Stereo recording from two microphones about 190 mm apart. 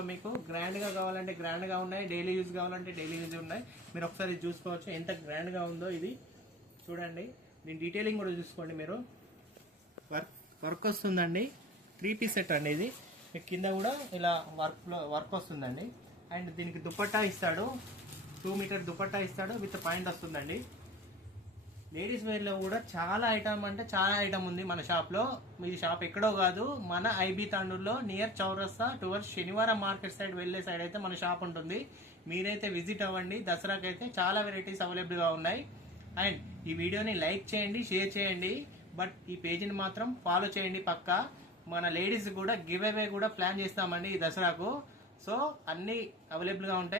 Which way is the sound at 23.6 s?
15° right (ahead or behind).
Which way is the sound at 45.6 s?
15° right (ahead or behind).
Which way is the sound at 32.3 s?
15° right (ahead or behind).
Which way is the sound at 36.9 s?
10° right (ahead or behind).